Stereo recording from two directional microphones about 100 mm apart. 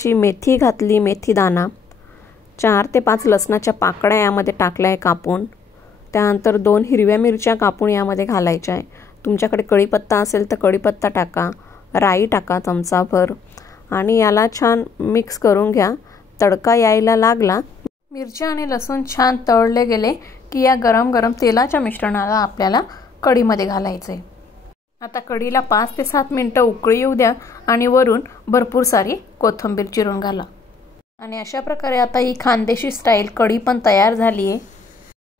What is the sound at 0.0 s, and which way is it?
Speech, 30° left (ahead or behind).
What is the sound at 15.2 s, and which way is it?
A woman's voice, 35° left (ahead or behind).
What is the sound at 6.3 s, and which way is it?
Speech, 25° left (ahead or behind).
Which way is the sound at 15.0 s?
20° left (ahead or behind).